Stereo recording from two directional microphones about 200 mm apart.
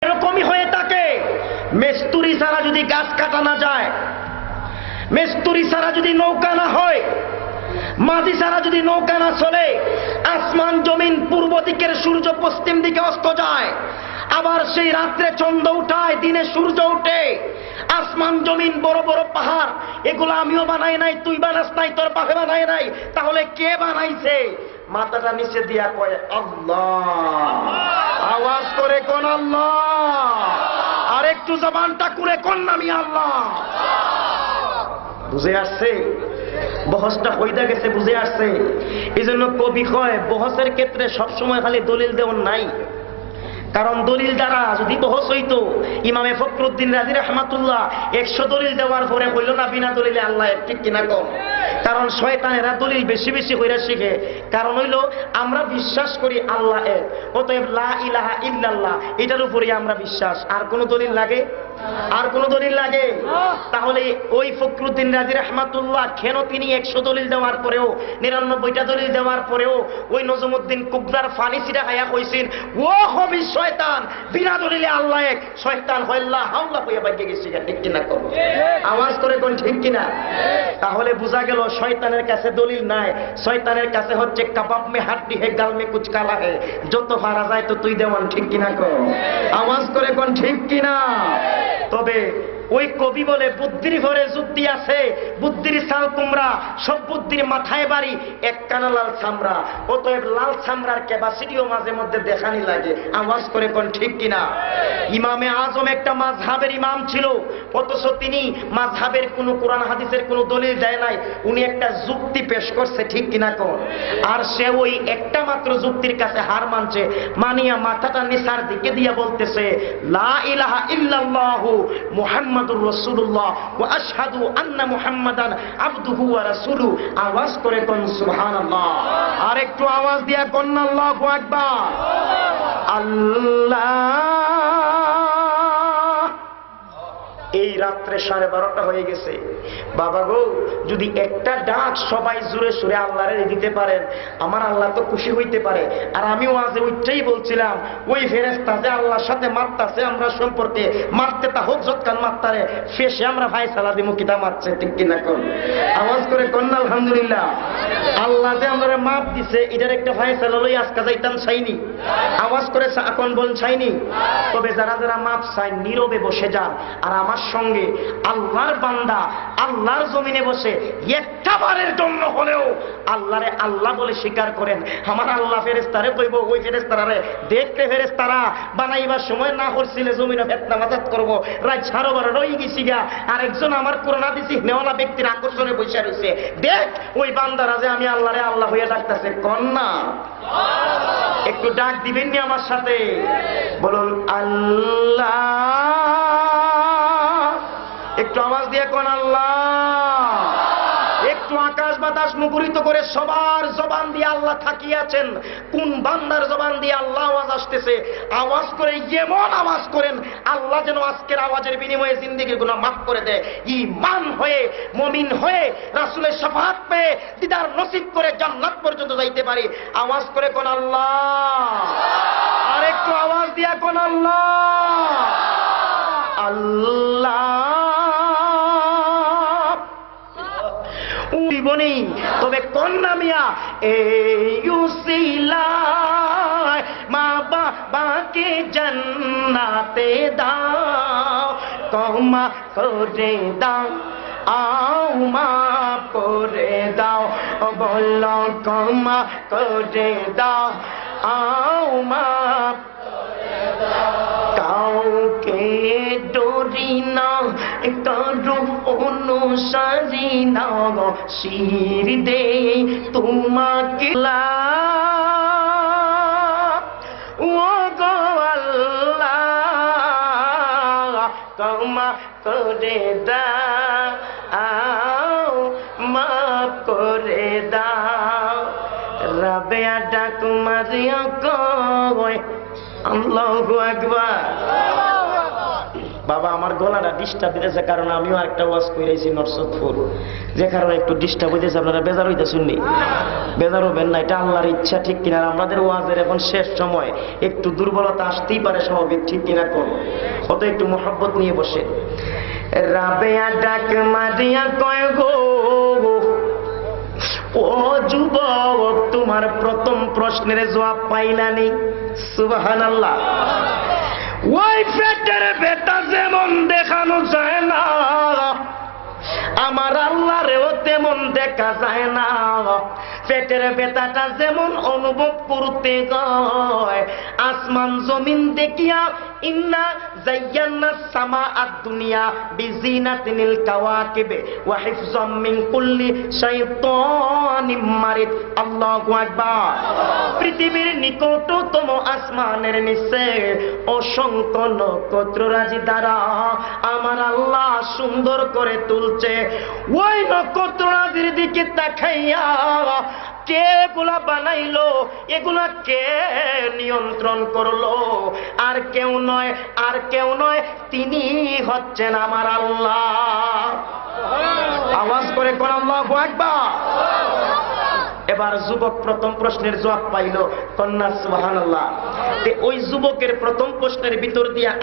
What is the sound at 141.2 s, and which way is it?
A man's voice, 25° right (ahead or behind).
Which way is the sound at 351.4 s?
20° right (ahead or behind).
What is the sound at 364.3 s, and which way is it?
A man's voice, 20° right (ahead or behind).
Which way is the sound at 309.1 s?
25° right (ahead or behind).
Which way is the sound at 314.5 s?
20° right (ahead or behind).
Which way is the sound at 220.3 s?
20° right (ahead or behind).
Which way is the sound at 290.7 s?
25° right (ahead or behind).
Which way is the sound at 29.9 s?
20° right (ahead or behind).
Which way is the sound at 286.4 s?
25° right (ahead or behind).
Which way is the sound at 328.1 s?
20° right (ahead or behind).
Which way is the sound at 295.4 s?
25° right (ahead or behind).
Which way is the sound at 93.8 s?
20° right (ahead or behind).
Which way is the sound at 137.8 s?
20° right (ahead or behind).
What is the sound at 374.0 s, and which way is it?
Music, 20° right (ahead or behind).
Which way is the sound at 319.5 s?
20° right (ahead or behind).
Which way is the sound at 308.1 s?
20° right (ahead or behind).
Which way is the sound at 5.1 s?
15° right (ahead or behind).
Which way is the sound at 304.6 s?
20° right (ahead or behind).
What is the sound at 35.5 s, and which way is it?
A man's voice, 25° right (ahead or behind).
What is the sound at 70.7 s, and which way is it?
A man's voice, 20° right (ahead or behind).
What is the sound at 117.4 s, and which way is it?
A man's voice, 20° right (ahead or behind).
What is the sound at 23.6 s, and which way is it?
A man's voice, 20° right (ahead or behind).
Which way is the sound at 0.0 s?
20° right (ahead or behind).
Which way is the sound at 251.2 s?
25° right (ahead or behind).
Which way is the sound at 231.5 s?
20° right (ahead or behind).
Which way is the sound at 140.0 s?
30° right (ahead or behind).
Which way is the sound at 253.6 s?
20° right (ahead or behind).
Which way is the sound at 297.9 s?
25° right (ahead or behind).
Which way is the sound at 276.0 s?
20° right (ahead or behind).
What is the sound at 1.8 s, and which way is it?
A man's voice, 20° right (ahead or behind).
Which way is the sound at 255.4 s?
20° right (ahead or behind).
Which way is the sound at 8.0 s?
20° right (ahead or behind).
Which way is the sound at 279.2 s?
25° right (ahead or behind).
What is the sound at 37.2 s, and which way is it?
A man's voice, 20° right (ahead or behind).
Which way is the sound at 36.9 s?
35° right (ahead or behind).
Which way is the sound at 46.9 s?
20° right (ahead or behind).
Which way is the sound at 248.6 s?
25° right (ahead or behind).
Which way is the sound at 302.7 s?
25° right (ahead or behind).